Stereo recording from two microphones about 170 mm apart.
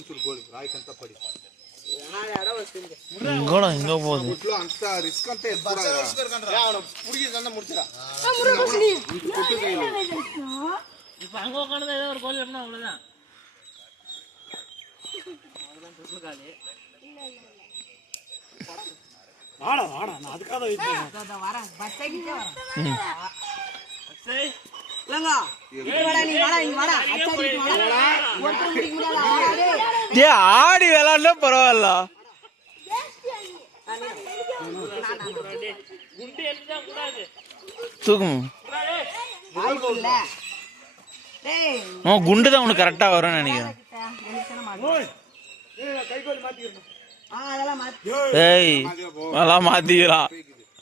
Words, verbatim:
ఇంకోడా ఇంకో పోదు అంత రిస్క్ అంతా అది కాదు ఆడి వెళ్ళాలో పర్వాల குண்டு தான் உனக்கு கரெக்டா வரும் நினைக்கிறேன். ஏய் அதெல்லாம் மாத்திக்கலாம்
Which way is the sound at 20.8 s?
10° left (ahead or behind).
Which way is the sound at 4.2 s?
30° left (ahead or behind).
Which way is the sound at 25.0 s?
Centre (ahead or behind).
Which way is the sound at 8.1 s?
40° left (ahead or behind).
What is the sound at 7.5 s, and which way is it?
Speech, 50° left (ahead or behind).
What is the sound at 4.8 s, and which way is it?
Speech, 15° left (ahead or behind).